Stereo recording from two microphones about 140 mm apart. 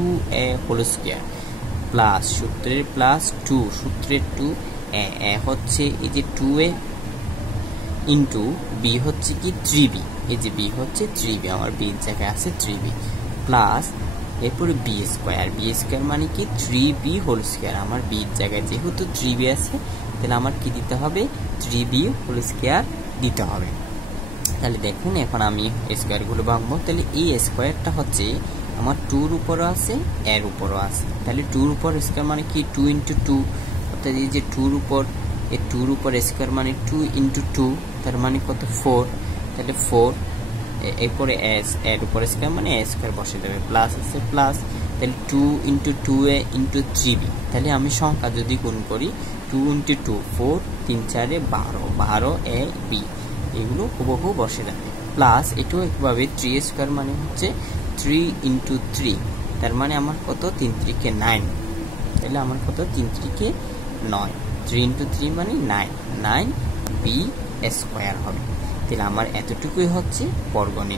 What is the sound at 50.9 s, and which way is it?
Speech, 30° right (ahead or behind).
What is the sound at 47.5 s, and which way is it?
Speech, 35° right (ahead or behind).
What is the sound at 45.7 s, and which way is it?
Speech, 30° right (ahead or behind).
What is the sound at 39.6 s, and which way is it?
Speech, 35° right (ahead or behind).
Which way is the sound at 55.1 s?
30° right (ahead or behind).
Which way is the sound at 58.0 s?
25° right (ahead or behind).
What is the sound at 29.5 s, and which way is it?
Speech, 30° right (ahead or behind).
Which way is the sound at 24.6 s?
35° right (ahead or behind).